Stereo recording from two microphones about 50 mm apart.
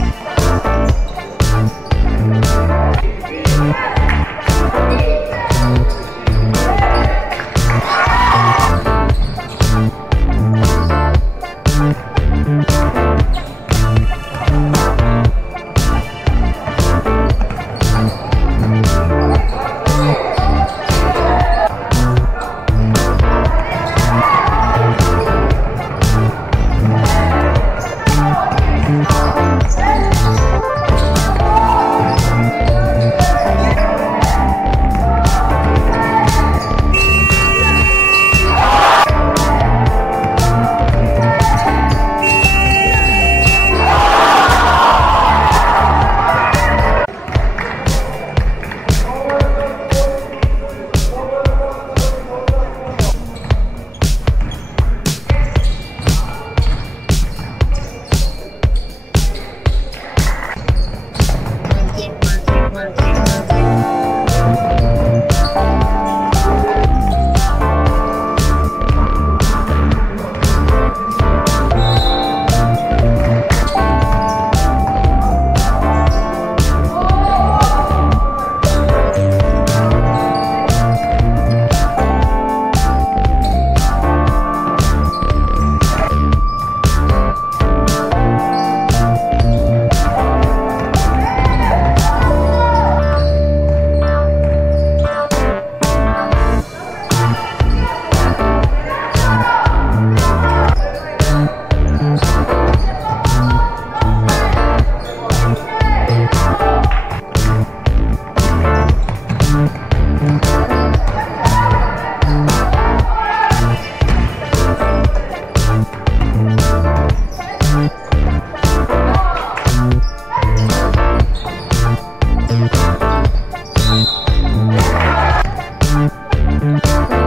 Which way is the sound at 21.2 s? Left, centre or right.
Centre.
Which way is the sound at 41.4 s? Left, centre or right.
Centre.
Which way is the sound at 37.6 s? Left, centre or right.
Left.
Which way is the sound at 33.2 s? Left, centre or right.
Centre.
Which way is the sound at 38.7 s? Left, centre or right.
Centre.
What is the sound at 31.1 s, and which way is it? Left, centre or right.
Music, centre.